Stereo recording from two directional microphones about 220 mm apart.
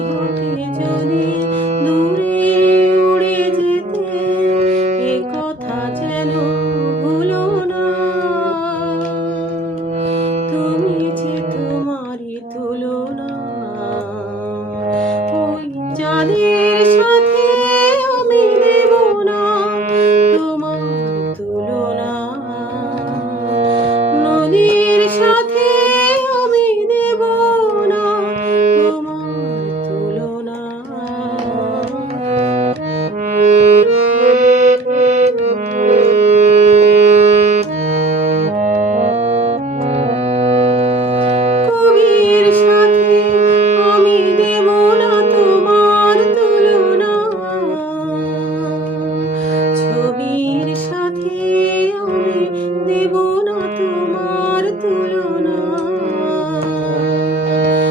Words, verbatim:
হতে জানি দূরে উড়ে যেতে, এ কথা যেন ভুলো না। তুমি যে তোমারই তুলনা, ওই চাঁদের সাথে আমি দেব না তোমার তুলনা। নদীর সাথে আমি দেব না তোমার তুলনা। কবির সাথে আমি দেব না তোমার তুলনা। ছবির সাথে আমি দেব না তোমার তুলনা।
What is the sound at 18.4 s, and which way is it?
Carnatic music, 30° right (ahead or behind).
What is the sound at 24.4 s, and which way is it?
Music, 5° left (ahead or behind).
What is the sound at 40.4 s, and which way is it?
Organ, 25° right (ahead or behind).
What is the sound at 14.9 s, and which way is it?
Music, 35° right (ahead or behind).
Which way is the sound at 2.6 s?
30° right (ahead or behind).